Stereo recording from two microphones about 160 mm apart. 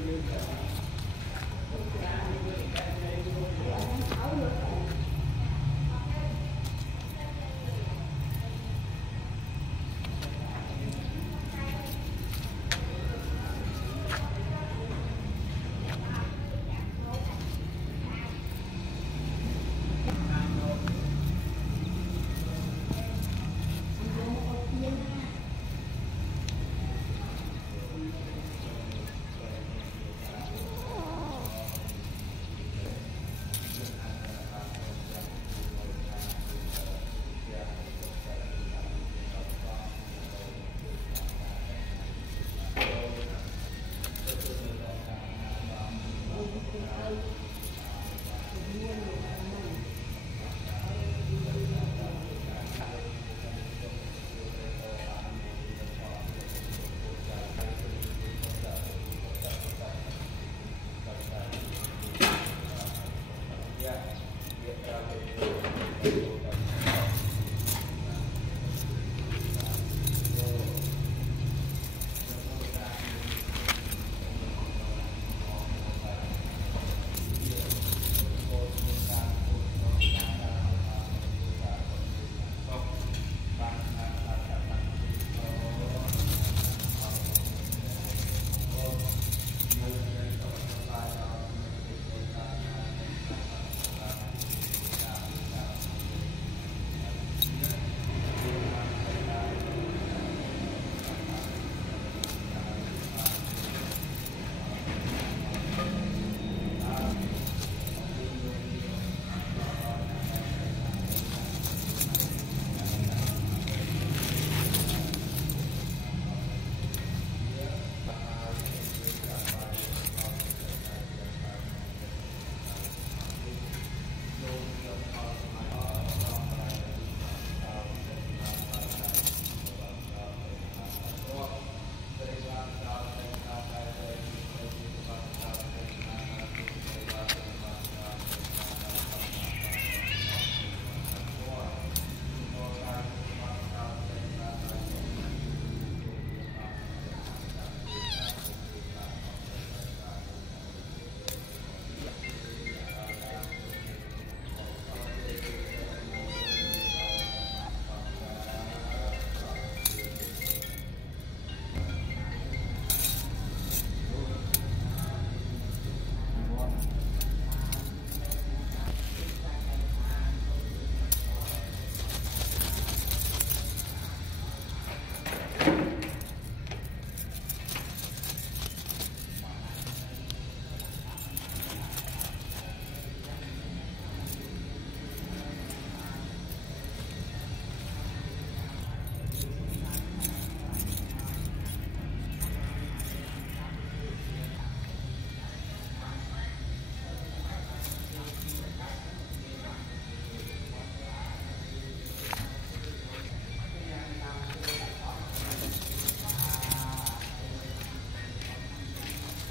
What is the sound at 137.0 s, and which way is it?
Music, 25° right (ahead or behind).